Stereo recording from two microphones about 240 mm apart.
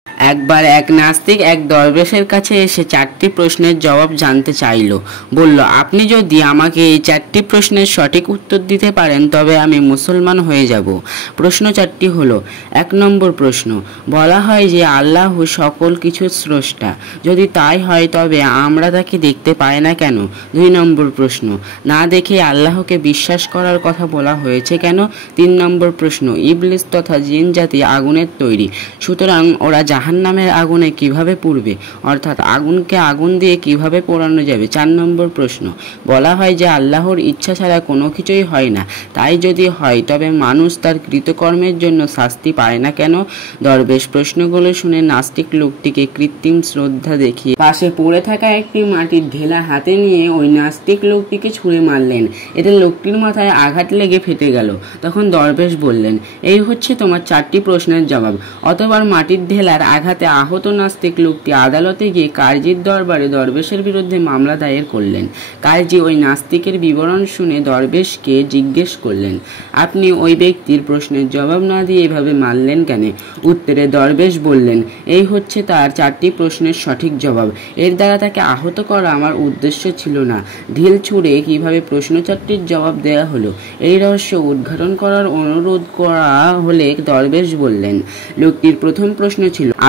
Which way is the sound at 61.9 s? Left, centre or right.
Right.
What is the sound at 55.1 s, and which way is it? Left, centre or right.
Speech, right.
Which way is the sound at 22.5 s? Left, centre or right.
Right.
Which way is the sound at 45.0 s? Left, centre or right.
Right.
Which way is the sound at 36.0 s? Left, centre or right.
Right.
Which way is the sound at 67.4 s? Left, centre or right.
Right.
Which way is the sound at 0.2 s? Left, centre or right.
Right.